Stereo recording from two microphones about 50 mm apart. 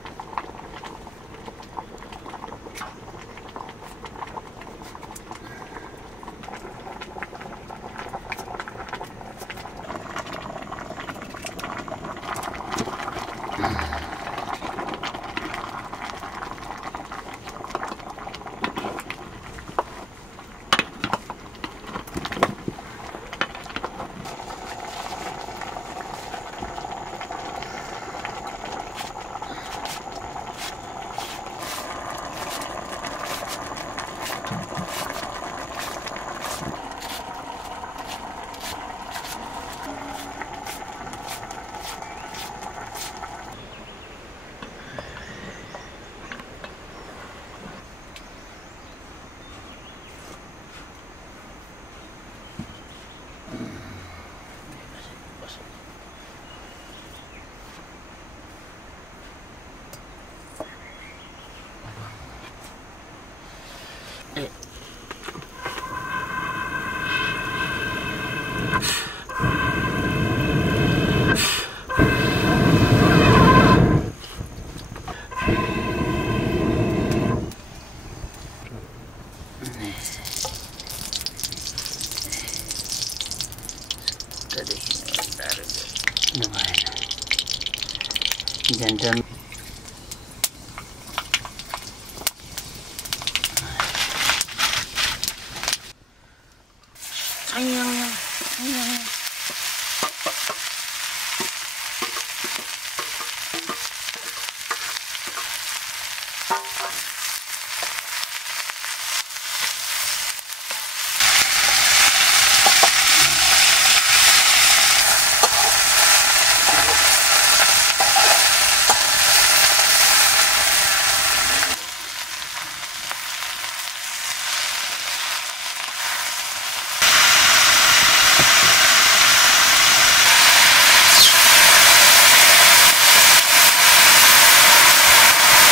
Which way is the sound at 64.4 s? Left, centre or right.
Right.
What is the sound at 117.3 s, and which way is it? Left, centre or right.
Stir, right.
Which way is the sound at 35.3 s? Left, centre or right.
Left.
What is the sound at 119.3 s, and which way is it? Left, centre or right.
Frying, right.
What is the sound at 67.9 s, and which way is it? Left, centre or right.
Vehicle, right.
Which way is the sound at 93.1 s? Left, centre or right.
Centre.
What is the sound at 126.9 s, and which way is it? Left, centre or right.
Vehicle, centre.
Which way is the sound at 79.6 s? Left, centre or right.
Centre.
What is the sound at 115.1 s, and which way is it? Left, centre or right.
Stir, right.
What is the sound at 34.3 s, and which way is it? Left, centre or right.
Engine, left.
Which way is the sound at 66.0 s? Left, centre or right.
Right.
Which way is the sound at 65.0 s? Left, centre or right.
Right.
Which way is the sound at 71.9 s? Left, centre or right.
Right.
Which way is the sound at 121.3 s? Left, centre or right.
Right.